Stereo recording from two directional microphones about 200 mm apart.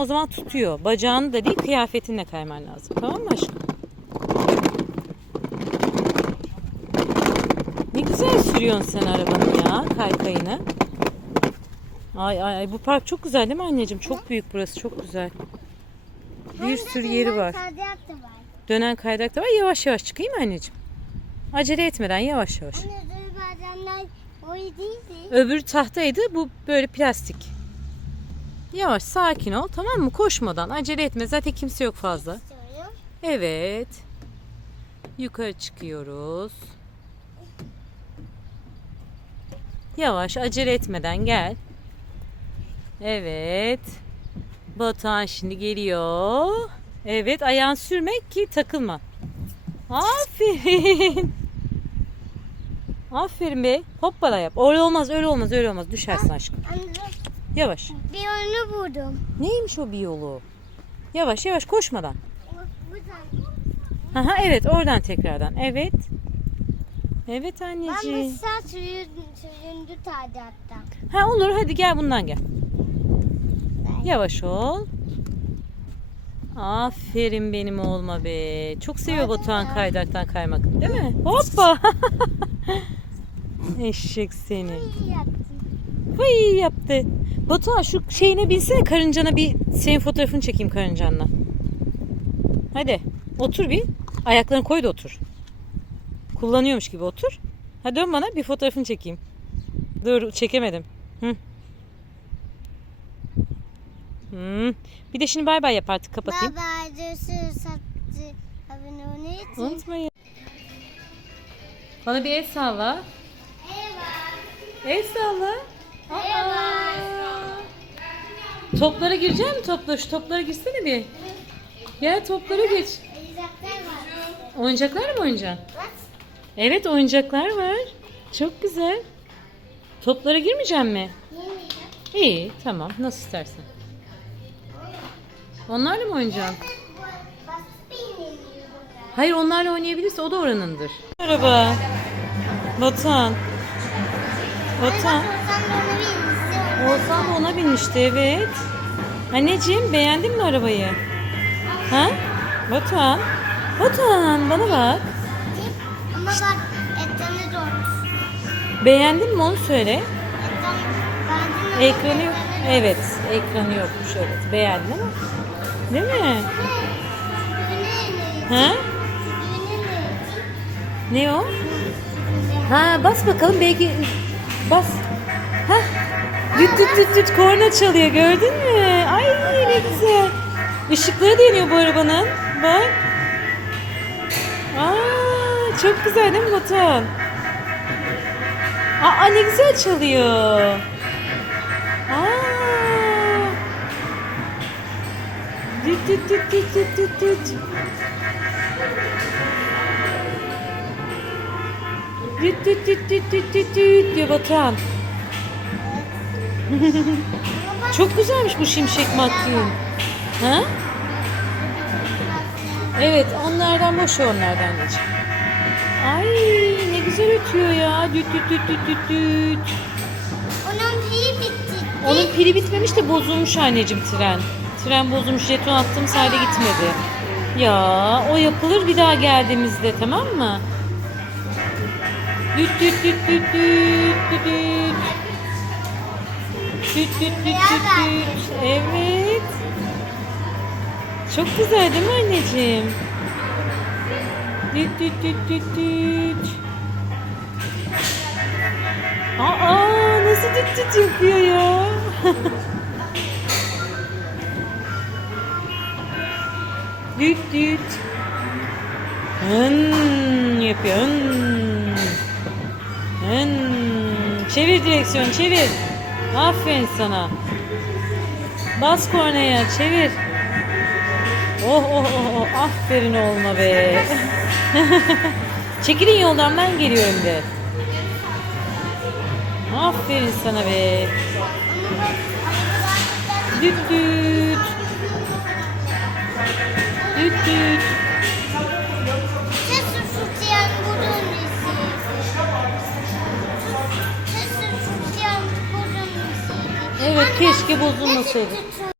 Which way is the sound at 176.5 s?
10° left (ahead or behind).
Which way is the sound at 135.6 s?
5° right (ahead or behind).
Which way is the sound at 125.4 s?
15° right (ahead or behind).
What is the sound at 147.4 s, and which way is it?
A woman's voice, centre (ahead or behind).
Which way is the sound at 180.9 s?
Centre (ahead or behind).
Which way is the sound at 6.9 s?
Centre (ahead or behind).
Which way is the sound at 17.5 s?
10° left (ahead or behind).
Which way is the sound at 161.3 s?
Centre (ahead or behind).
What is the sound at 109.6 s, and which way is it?
Speech, centre (ahead or behind).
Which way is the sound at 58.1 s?
Centre (ahead or behind).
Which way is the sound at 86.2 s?
5° left (ahead or behind).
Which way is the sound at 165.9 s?
Centre (ahead or behind).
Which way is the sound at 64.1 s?
5° right (ahead or behind).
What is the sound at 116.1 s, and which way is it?
Music, 10° right (ahead or behind).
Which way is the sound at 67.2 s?
Centre (ahead or behind).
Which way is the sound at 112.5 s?
Centre (ahead or behind).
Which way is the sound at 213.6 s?
10° right (ahead or behind).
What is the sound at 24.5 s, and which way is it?
A child's voice, 30° right (ahead or behind).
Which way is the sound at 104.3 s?
Centre (ahead or behind).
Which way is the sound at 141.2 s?
Centre (ahead or behind).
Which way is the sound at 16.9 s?
15° right (ahead or behind).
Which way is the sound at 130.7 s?
5° right (ahead or behind).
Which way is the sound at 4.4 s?
5° right (ahead or behind).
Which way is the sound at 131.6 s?
35° right (ahead or behind).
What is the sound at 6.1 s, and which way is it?
Pigeon, 10° right (ahead or behind).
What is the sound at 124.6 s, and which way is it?
A woman's voice, 25° right (ahead or behind).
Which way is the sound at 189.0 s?
Centre (ahead or behind).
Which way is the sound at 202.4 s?
5° right (ahead or behind).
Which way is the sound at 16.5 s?
10° right (ahead or behind).